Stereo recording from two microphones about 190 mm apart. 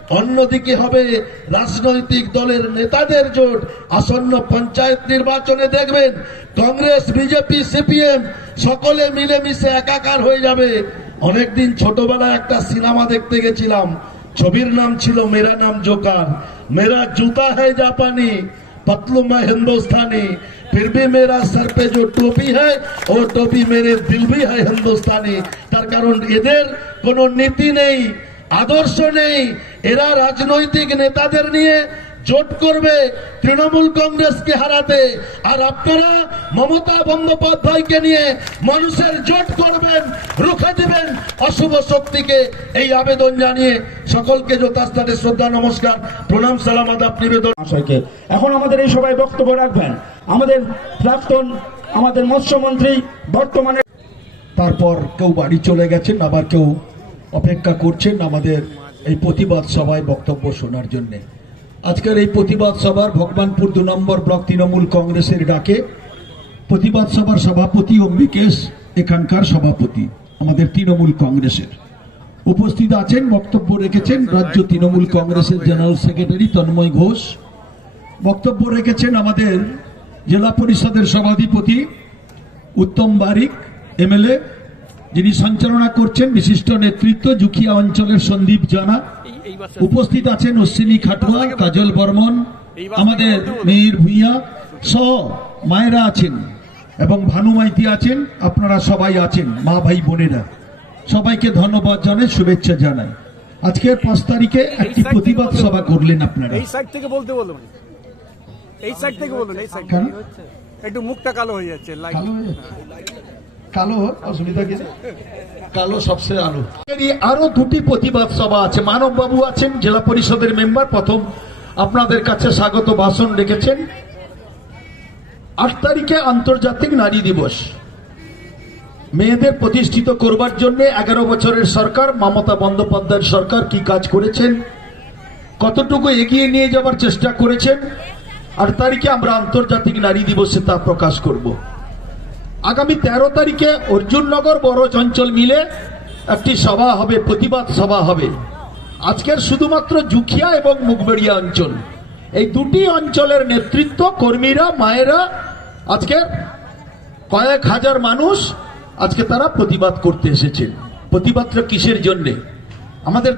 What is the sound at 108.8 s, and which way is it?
Speech, 20° left (ahead or behind).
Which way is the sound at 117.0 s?
25° left (ahead or behind).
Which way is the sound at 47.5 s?
45° left (ahead or behind).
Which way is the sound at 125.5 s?
25° left (ahead or behind).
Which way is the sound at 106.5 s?
20° left (ahead or behind).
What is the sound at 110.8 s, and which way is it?
Speech, 20° left (ahead or behind).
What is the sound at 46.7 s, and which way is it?
A man's voice, 60° left (ahead or behind).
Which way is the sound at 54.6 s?
55° left (ahead or behind).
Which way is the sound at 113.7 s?
50° left (ahead or behind).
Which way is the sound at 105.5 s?
60° left (ahead or behind).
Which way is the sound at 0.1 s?
60° left (ahead or behind).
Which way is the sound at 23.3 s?
60° left (ahead or behind).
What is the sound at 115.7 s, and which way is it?
A man's voice, 40° left (ahead or behind).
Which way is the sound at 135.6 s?
25° left (ahead or behind).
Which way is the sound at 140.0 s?
25° left (ahead or behind).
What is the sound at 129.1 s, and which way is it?
A man's voice, 25° left (ahead or behind).